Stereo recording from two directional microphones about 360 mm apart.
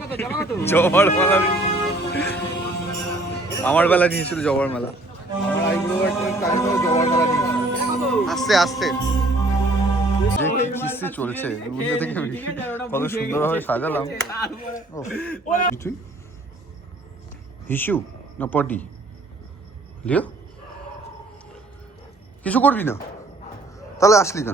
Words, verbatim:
জবার মালা আমার বেলা নিয়েছিল জবার মালা। আমার আইব্রো জবার মালা নিয়েছিল। আস্তে আস্তে যে কিস্তি চলছে দুর্গা থেকে কত সুন্দরভাবে সাজালাম। তুই হিসু না পটি লিও কিছু করবি না তাহলে আসলি কেন?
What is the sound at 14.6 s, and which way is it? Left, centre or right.
A man's voice, left.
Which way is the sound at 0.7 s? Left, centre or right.
Centre.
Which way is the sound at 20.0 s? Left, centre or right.
Centre.